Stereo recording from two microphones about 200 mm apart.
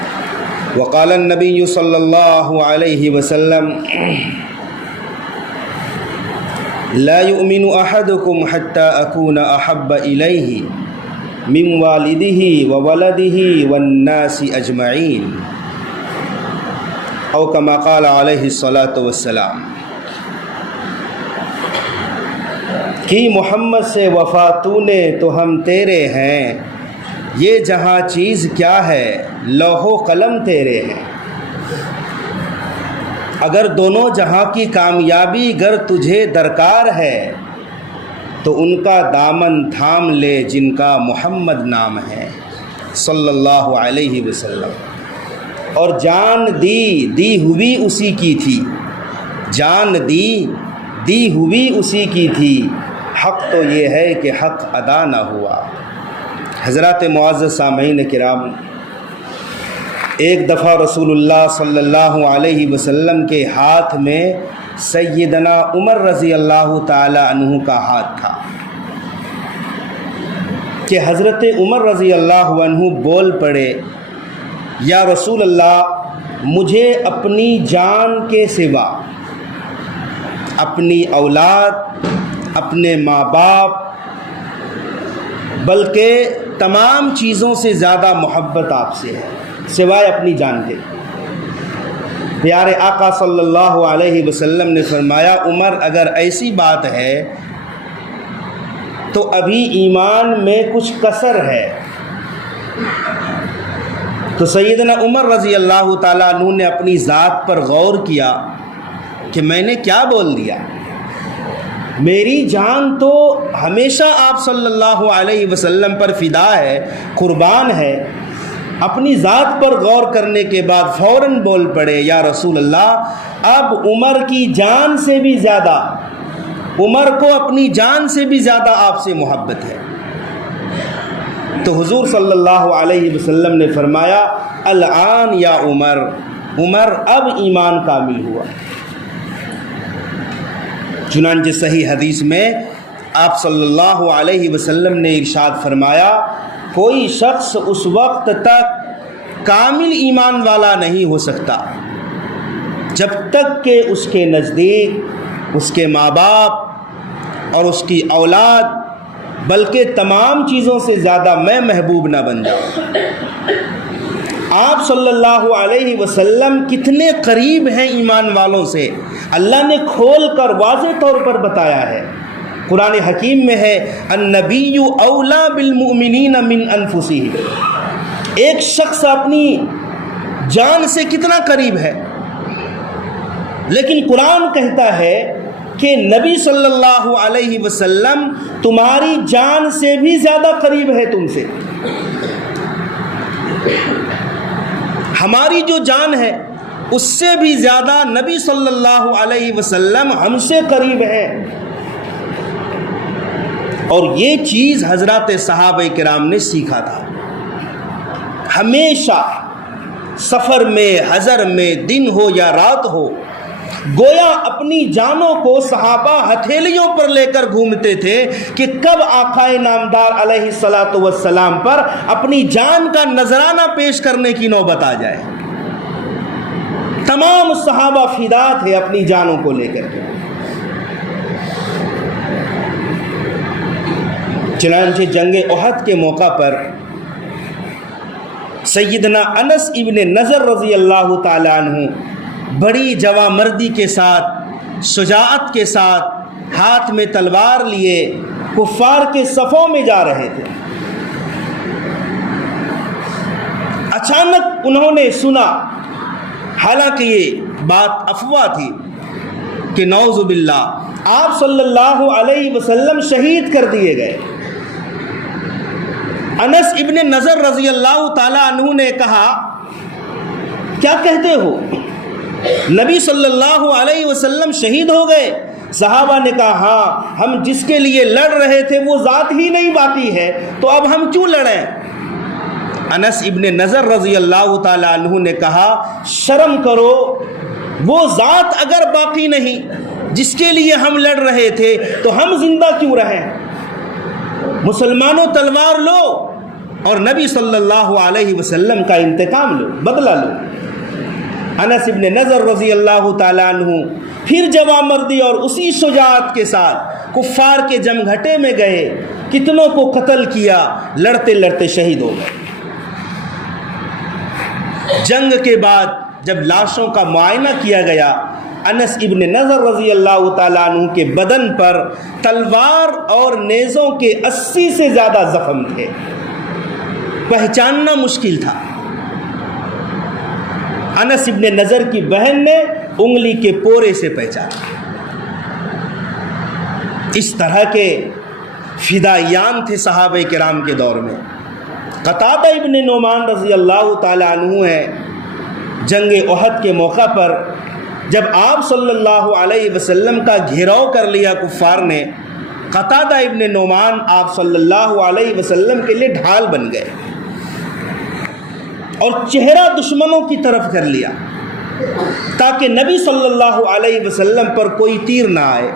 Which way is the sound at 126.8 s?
40° right (ahead or behind).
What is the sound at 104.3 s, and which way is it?
A man's voice, 35° right (ahead or behind).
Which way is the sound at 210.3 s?
35° right (ahead or behind).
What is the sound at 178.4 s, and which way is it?
A man's voice, 35° right (ahead or behind).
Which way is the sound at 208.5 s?
45° right (ahead or behind).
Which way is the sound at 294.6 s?
35° right (ahead or behind).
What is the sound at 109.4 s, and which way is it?
A man's voice, 55° right (ahead or behind).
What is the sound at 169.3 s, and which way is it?
A man's voice, 40° right (ahead or behind).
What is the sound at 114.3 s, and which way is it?
A man's voice, 50° right (ahead or behind).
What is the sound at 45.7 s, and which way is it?
A man's voice, 40° right (ahead or behind).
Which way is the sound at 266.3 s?
40° right (ahead or behind).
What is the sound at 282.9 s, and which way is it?
A man's voice, 50° right (ahead or behind).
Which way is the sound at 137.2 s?
35° right (ahead or behind).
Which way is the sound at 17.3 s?
40° right (ahead or behind).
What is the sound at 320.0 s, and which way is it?
A man's voice, 35° right (ahead or behind).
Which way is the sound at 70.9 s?
40° right (ahead or behind).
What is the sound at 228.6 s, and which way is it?
Speech, 35° right (ahead or behind).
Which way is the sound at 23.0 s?
40° right (ahead or behind).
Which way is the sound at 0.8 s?
50° right (ahead or behind).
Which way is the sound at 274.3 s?
45° right (ahead or behind).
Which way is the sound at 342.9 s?
35° right (ahead or behind).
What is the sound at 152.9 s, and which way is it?
A man's voice, 45° right (ahead or behind).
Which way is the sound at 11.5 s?
40° right (ahead or behind).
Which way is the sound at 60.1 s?
45° right (ahead or behind).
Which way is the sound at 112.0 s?
40° right (ahead or behind).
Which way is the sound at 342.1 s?
45° right (ahead or behind).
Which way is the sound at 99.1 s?
50° right (ahead or behind).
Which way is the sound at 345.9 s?
45° right (ahead or behind).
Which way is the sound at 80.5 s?
45° right (ahead or behind).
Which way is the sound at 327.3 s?
45° right (ahead or behind).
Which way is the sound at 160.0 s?
40° right (ahead or behind).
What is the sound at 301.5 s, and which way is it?
A man's voice, 35° right (ahead or behind).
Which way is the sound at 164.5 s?
40° right (ahead or behind).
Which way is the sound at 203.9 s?
35° right (ahead or behind).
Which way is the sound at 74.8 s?
50° right (ahead or behind).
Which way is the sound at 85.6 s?
40° right (ahead or behind).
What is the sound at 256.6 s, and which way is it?
A man's voice, 45° right (ahead or behind).